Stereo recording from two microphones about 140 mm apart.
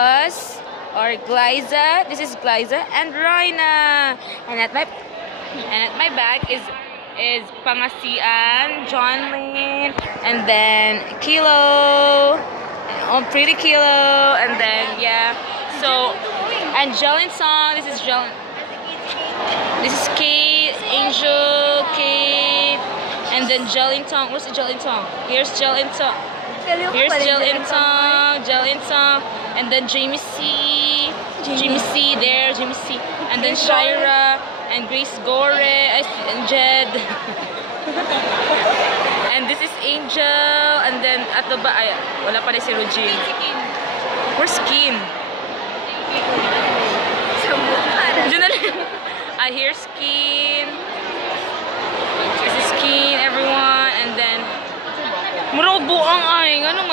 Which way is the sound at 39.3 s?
30° right (ahead or behind).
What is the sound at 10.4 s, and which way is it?
Speech, 60° left (ahead or behind).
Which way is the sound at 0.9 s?
90° left.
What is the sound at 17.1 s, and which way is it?
A woman's voice, 35° right (ahead or behind).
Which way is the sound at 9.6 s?
45° right (ahead or behind).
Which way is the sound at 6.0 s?
25° right (ahead or behind).